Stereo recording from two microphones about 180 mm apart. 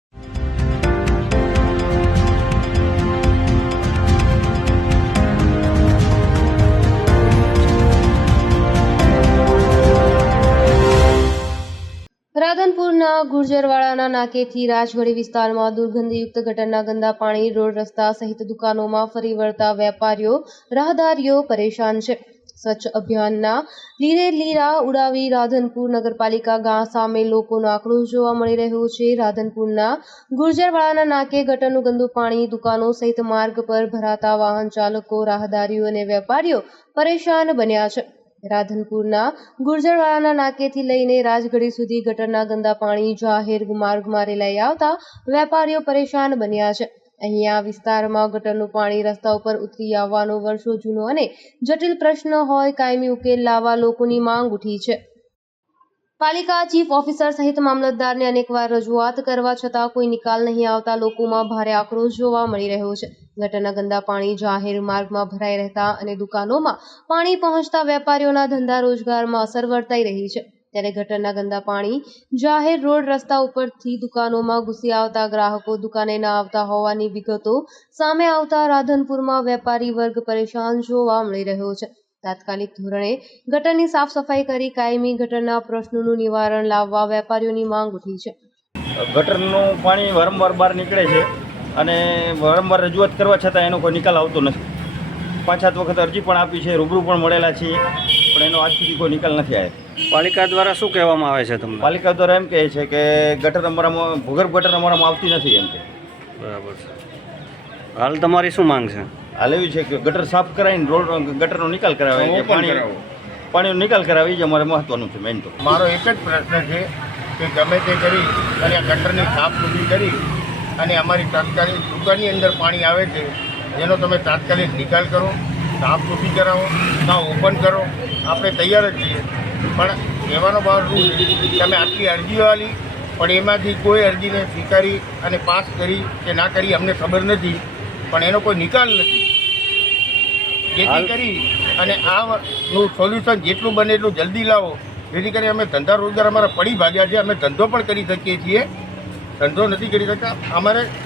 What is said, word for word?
રાધનપુરના ગુર્જરવાડાના નાકેથી રાજવડી વિસ્તારમાં દુર્ગંધયુક્ત ગટરના ગંદા પાણી રોડ રસ્તા સહિત દુકાનોમાં ફરી વળતા વેપારીઓ રાહદારીઓ પરેશાન છે. સ્વચ્છ અભિયાનના લીરે લીરા ઉડાવી રાધનપુર નગરપાલિકા ગામ સામે લોકોનો આક્રોશ જોવા મળી રહ્યો છે. રાધનપુરના ગુર્જરવાડાના નાકે ગટરનું ગંદુ પાણી દુકાનો સહિત માર્ગ પર ભરાતા વાહન ચાલકો રાહદારીઓ અને વેપારીઓ પરેશાન બન્યા છે. રાધનપુરના ગુર્જરવાડાના નાકેથી લઈને રાજગઢી સુધી ગટરના ગંદા પાણી જાહેર માર્ગમાં રેલાઈ આવતા વેપારીઓ પરેશાન બન્યા છે. અહીંયા વિસ્તારમાં ગટરનું પાણી રસ્તા ઉપર ઉતરી આવવાનો વર્ષો જૂનો અને જટિલ પ્રશ્ન હોય કાયમી ઉકેલ લાવવા લોકોની માંગ ઉઠી છે. પાલિકા ચીફ ઓફિસર સહિત મામલતદારને અનેકવાર રજૂઆત કરવા છતાં કોઈ નિકાલ નહીં આવતા લોકોમાં ભારે આક્રોશ જોવા મળી રહ્યો છે. ગટરના ગંદા પાણી જાહેર માર્ગમાં ભરાઈ રહેતા અને દુકાનોમાં પાણી પહોંચતા વેપારીઓના ધંધા રોજગારમાં અસર વર્તાઈ રહી છે. ત્યારે ગટરના ગંદા પાણી જાહેર રોડ રસ્તા ઉપરથી દુકાનોમાં ઘૂસી આવતા ગ્રાહકો દુકાને ન આવતા હોવાની વિગતો સામે આવતા રાધનપુરમાં વેપારી વર્ગ પરેશાન જોવા મળી રહ્યો છે. તાત્કાલિક ધોરણે ગટરની સાફ સફાઈ કરી કાયમી ગટરના પ્રશ્નોનું નિવારણ લાવવા વેપારીઓની માંગ ઉઠી છે. ગટરનું પાણી વારંવાર બહાર નીકળે છે અને વારંવાર રજૂઆત કરવા છતાં એનો કોઈ નિકાલ આવતો નથી. પાંચ સાત વખત અરજી પણ આપી છે, રૂબરૂ પણ મળેલા છીએ, પણ એનો આજ સુધી કોઈ નિકાલ નથી આવ્યો. પાલિકા દ્વારા શું કહેવામાં આવે છે તમને? પાલિકા દ્વારા એમ કહે છે કે ગટર અમારામાં ભૂગર્ભ ગટર અમારામાં આવતી નથી એમ કે. બરાબર છે. હાલ તમારી શું માંગ છે? હાલ એવી છે કે ગટર સાફ કરાવીને રોડ ગટરનો નિકાલ કરાવે છે, પાણી પાણીનો નિકાલ કરાવે જ અમારે મહત્વનું છે. મેઇન તો મારો એક જ પ્રશ્ન છે કે ગમે તે કરી અને આ ગટરની સાફ સુથરી કરી અને અમારી તાત્કાલિક દુકાનની અંદર પાણી આવે છે જેનો તમે તાત્કાલિક નિકાલ કરો, સાફ સુથરી કરાવો, ના ઓપન કરો. આપણે તૈયાર જ છીએ, પણ કહેવાનો ભાવ શું તમે આટલી અરજીઓ આપી પણ એમાંથી કોઈ અરજીને સ્વીકારી અને પાસ કરી કે ના કરી અમને ખબર નથી, પણ એનો કોઈ નિકાલ નથી. જેથી કરી અને આનું સોલ્યુશન જેટલું બને એટલું જલ્દી લાવો, જેથી કરી અમે ધંધા રોજગાર અમારા પડી ભાગ્યા છે. અમે ધંધો પણ કરી શકીએ છીએ, ધંધો નથી કરી શકતા. અમારે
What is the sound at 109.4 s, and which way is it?
A man's voice, 25° left (ahead or behind).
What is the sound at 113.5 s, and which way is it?
A man's voice, 25° left (ahead or behind).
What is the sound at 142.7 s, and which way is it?
A man's voice, 25° left (ahead or behind).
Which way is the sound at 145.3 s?
25° left (ahead or behind).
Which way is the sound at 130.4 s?
20° left (ahead or behind).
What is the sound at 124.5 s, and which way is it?
A man's voice, 25° left (ahead or behind).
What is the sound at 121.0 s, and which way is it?
A man's voice, 25° left (ahead or behind).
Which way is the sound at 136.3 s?
25° left (ahead or behind).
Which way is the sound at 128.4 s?
25° left (ahead or behind).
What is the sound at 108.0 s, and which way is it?
Speech, centre (ahead or behind).